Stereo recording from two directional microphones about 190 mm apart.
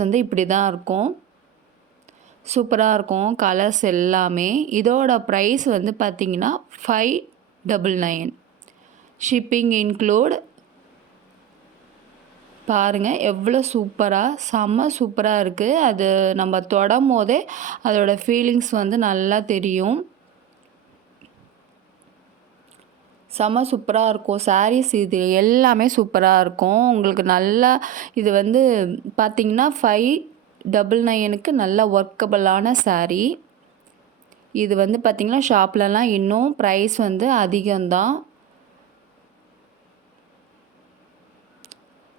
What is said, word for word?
வந்து இப்படி தான் இருக்கும். சூப்பராக இருக்கும் கலர்ஸ் எல்லாமே. இதோட ப்ரைஸ் வந்து பார்த்திங்கன்னா five double nine shipping include. பாருங்கள் எவ்வளோ சூப்பராக, செம்ம சூப்பராக இருக்குது. அது நம்ம தொடும் போதே அதோட ஃபீலிங்ஸ் வந்து நல்லா தெரியும். செம்ம சூப்பராக இருக்கும் சாரீஸ். இது எல்லாமே சூப்பராக இருக்கும். உங்களுக்கு நல்லா இது வந்து பார்த்திங்கன்னா ஃபைவ் டபுள் நைனுக்கு நல்ல ஒர்க்கபிளான சாரீ. இது வந்து பார்த்திங்கன்னா ஷாப்லலாம் இன்னும் ப்ரைஸ் வந்து அதிகம்தான்.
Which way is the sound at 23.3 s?
35° right (ahead or behind).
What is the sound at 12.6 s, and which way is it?
Speech, 40° right (ahead or behind).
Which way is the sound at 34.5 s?
40° right (ahead or behind).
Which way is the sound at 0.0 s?
40° right (ahead or behind).